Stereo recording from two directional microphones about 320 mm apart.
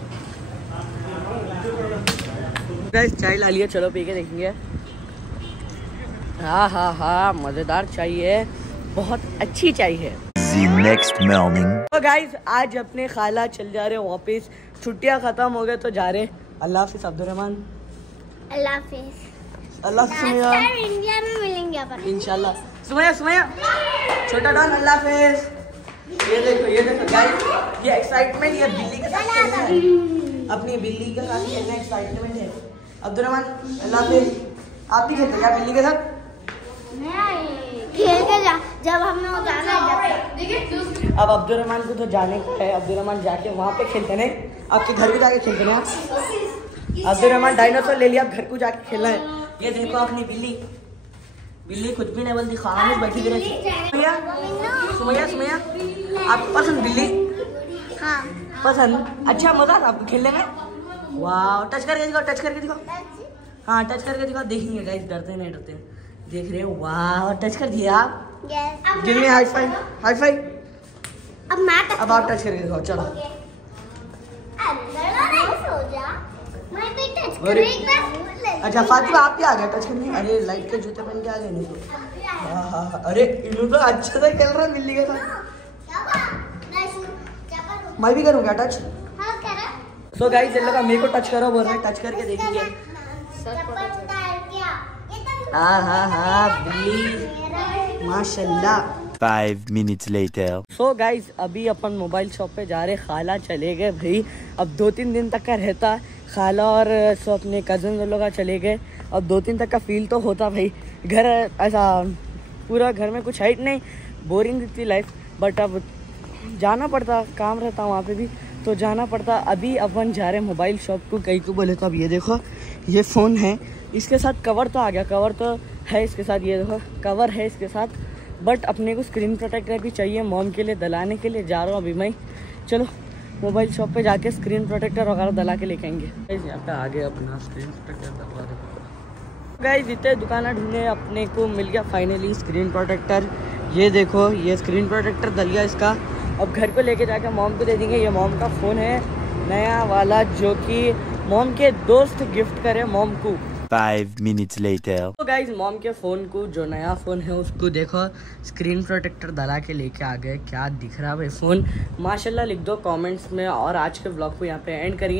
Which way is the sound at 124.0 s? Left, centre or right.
Right.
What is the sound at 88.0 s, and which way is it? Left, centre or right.
A woman's voice, centre.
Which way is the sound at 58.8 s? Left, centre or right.
Centre.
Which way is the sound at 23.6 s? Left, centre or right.
Centre.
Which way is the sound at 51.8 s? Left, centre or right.
Centre.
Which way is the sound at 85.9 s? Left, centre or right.
Centre.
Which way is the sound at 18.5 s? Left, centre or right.
Centre.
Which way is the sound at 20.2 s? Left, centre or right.
Centre.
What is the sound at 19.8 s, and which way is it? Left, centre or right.
A woman's voice, centre.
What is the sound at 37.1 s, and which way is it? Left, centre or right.
A man's voice, centre.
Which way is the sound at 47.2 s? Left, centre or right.
Centre.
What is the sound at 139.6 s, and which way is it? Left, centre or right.
Speech, centre.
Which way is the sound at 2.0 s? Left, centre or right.
Centre.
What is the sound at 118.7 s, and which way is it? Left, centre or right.
Speech, centre.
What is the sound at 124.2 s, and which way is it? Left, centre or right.
Speech, centre.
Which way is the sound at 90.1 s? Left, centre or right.
Centre.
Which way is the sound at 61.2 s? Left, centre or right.
Centre.